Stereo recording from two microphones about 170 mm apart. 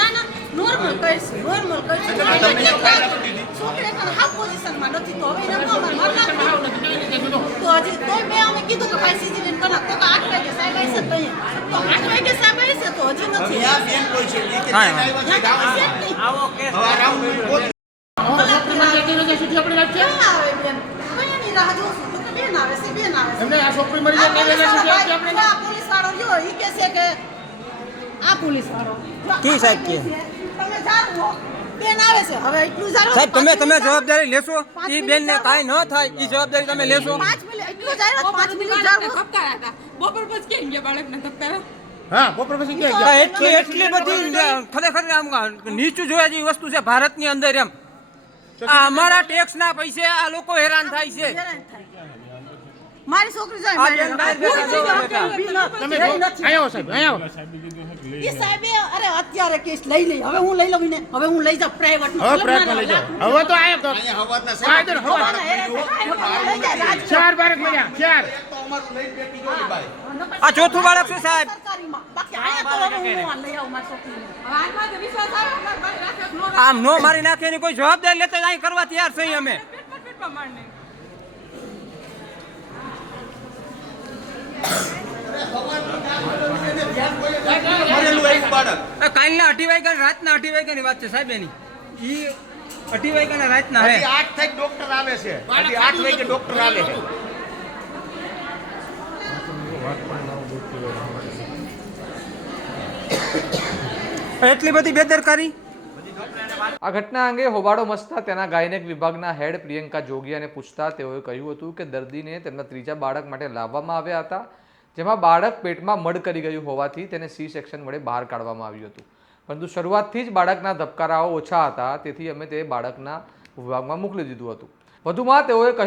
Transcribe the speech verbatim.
normal કરશું normal કરશું હા પોઝિશનમાં નથી તો હવે એને તો હજી તો મેં અમે કીધું કે ભાઈ સીઝન કરા તો આઠ વાગે સાહેબ આવશે તો તો આઠ વાગે સાહેબ આવશે તો હજી નથી આ બેન કોઈ છે કે આવો કેસ હવે રાઉન્ડ ઓલા આપણે છૂટી આપણે રાખીએ આવે બેન કઈની રાહ જોશું તો કે બેન આવે છે બેન આવે છે એમને આ છોકરી મરી જાય કે છૂટી આપણે આ પોલીસ વાળો જો ઈ કે છે કે આ પોલીસ વાળો કી સાહેબ કે તમે જાઓ બેન આવે છે હવે એટલું જારો સાહેબ તમે તમે જવાબદારી લેશો ઈ બેન ને કાઈ ન થાય ઈ જવાબદારી તમે લેશો પાંચ મિનિટ એટલું જારો પાંચ મિનિટ જારો ધક્કા હતા બપોર પછી કેમ ગયા બાળકને ધક્કા હા બપોર પછી કેમ ગયા એટલી એટલી બધી ખરેખર આમ નીચું જોયા જેવી વસ્તુ છે ભારતની અંદર એમ આ અમારા ટેક્સ ના પૈસે આ લોકો હેરાન થાય છે મારી છોકરી જાય તમે આયો સાહેબ આયો ઈ સાહેબ અરે અત્યારે કેસ લઈ લઈ હવે હું લઈ લઉં ને હવે હું લઈ જા પ્રાઇવેટ માં હવે પ્રાઇવેટ લઈ જા હવે તો આયો તો અહીંયા હવારના સાહેબ ચાર બાળક લઈ જા ચાર તો અમારું લઈ બેટી જોડી ભાઈ આ ચોથું બાળક છે સાહેબ સરકારીમાં બાકી આયા તો હું લઈ આવું મારી છોકરીને હવે આટલા તો વિશ્વાસ આવે આમ નો મારી નાખે એની કોઈ જવાબદારી લેતા અહીં કરવા તૈયાર છીએ અમે પેટમાં પેટમાં મારને કાલના અઢી વાગ્યા રાતના અઢી વાગ્યાની વાત છે સાહેબ એની ઈ અઢી વાગ્યાના રાતના હે આઠ થઈ ડોક્ટર આવે છે અઢી આઠ વાગે ડોક્ટર આવે છે એટલી બધી બેદરકારી આ ઘટના અંગે હોબાળો મચતા તેના ગાયનેક વિભાગના હેડ પ્રિયંકા જોગિયાને પૂછતા તેઓએ કહ્યું હતું કે દર્દીને તેમના ત્રીજા બાળક માટે લાવવામાં આવ્યા હતા જેમાં બાળક પેટમાં મડ કરી ગયું હોવાથી તેને સી સેક્શન વડે બહાર કાઢવામાં આવ્યું હતું પરંતુ શરૂઆતથી જ બાળકના ધબકારાઓ ઓછા હતા તેથી અમે તે બાળકના વિભાગમાં મોકલી દીધું હતું વધુમાં તેઓએ કહ્યું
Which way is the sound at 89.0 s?
70° right (ahead or behind).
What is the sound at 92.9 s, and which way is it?
A man's voice, 50° right (ahead or behind).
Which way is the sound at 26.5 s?
35° left (ahead or behind).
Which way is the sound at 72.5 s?
25° right (ahead or behind).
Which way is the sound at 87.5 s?
30° right (ahead or behind).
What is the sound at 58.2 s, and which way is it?
A woman's voice, 30° left (ahead or behind).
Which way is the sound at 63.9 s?
35° left (ahead or behind).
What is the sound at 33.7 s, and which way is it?
A man's voice, 15° left (ahead or behind).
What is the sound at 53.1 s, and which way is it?
A man's voice, 10° left (ahead or behind).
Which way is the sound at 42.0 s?
15° left (ahead or behind).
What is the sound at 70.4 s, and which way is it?
Speech, centre (ahead or behind).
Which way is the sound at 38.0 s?
10° left (ahead or behind).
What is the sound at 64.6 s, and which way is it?
Speech, 5° left (ahead or behind).